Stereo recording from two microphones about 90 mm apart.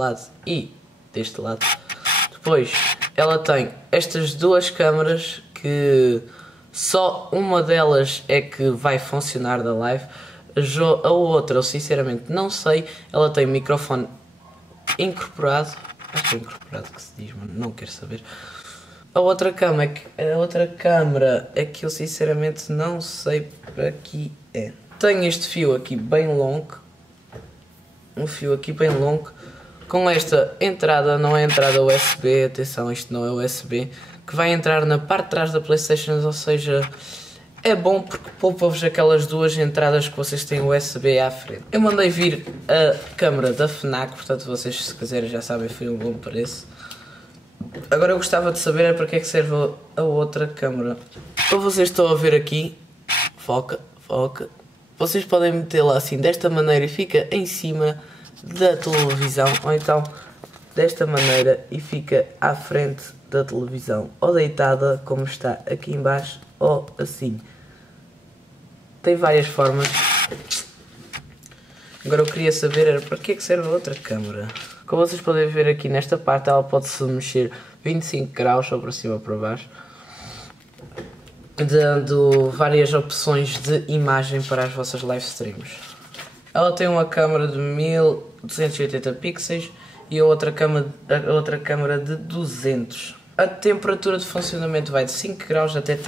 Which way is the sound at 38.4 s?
Centre (ahead or behind).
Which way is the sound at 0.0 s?
5° right (ahead or behind).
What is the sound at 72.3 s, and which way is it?
Speech, 5° right (ahead or behind).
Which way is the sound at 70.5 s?
5° right (ahead or behind).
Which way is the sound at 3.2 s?
10° right (ahead or behind).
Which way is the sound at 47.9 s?
Centre (ahead or behind).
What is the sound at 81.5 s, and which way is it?
Speech, 10° right (ahead or behind).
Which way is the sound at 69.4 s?
15° right (ahead or behind).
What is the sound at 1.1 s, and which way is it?
Printer, 5° right (ahead or behind).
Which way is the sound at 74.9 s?
20° right (ahead or behind).